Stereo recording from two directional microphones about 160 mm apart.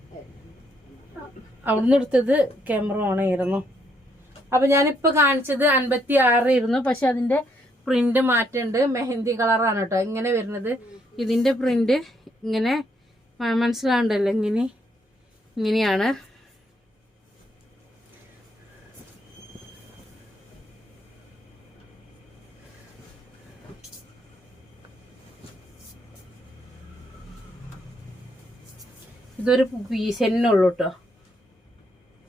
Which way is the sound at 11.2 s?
Centre (ahead or behind).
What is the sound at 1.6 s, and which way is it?
A woman's voice, 5° right (ahead or behind).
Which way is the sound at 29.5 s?
Centre (ahead or behind).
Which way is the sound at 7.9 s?
5° right (ahead or behind).